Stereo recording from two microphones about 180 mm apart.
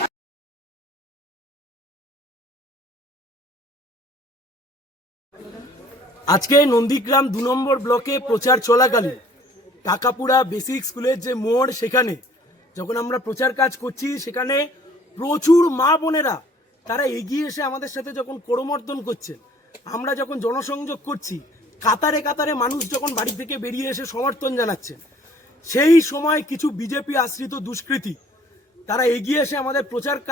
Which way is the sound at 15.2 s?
20° left (ahead or behind).